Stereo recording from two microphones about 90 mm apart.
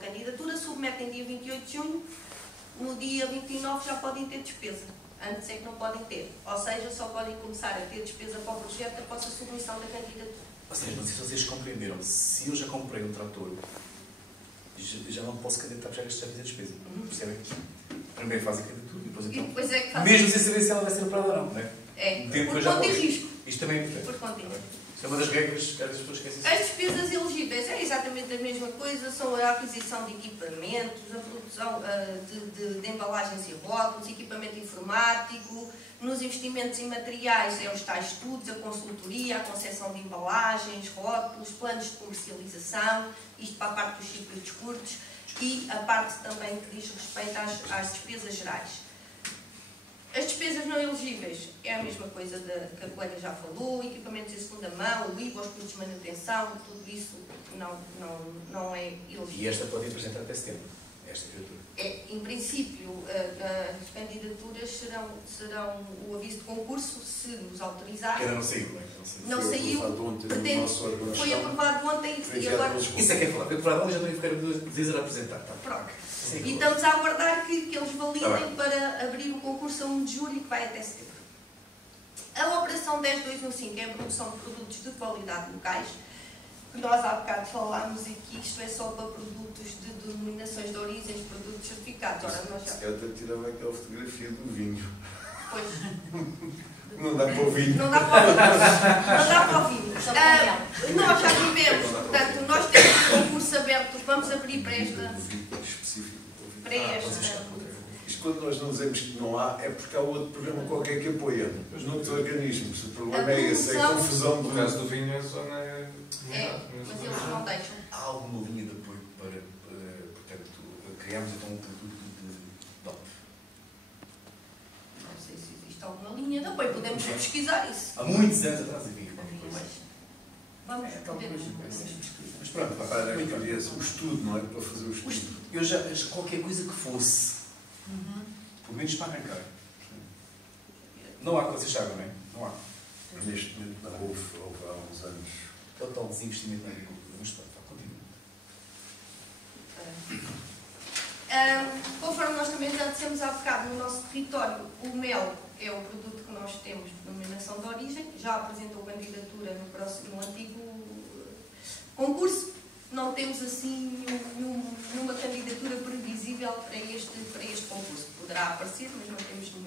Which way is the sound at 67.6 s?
5° left (ahead or behind).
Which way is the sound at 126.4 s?
5° left (ahead or behind).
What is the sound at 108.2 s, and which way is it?
A man's voice, 15° right (ahead or behind).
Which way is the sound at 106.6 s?
Centre (ahead or behind).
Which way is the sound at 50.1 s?
5° left (ahead or behind).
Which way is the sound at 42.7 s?
5° left (ahead or behind).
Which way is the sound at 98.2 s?
15° right (ahead or behind).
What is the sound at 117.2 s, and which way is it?
A woman's voice, 5° left (ahead or behind).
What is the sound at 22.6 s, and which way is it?
A woman's voice, 5° left (ahead or behind).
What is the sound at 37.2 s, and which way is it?
A woman's voice, 5° left (ahead or behind).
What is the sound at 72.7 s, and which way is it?
A man's voice, 25° right (ahead or behind).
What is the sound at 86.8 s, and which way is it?
A man's voice, 5° left (ahead or behind).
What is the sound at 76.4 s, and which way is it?
Speech, 5° left (ahead or behind).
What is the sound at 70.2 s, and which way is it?
Speech, centre (ahead or behind).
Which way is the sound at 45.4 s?
5° left (ahead or behind).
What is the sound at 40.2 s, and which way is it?
A woman's voice, 5° left (ahead or behind).